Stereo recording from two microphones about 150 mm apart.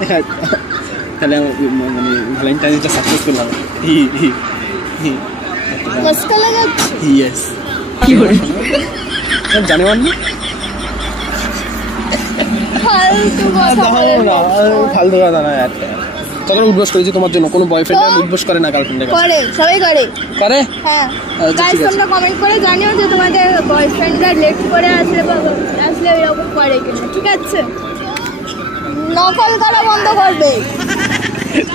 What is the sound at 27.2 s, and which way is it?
Speech, 65° left (ahead or behind).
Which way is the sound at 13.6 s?
45° left (ahead or behind).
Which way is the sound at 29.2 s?
20° left (ahead or behind).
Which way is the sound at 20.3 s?
35° left (ahead or behind).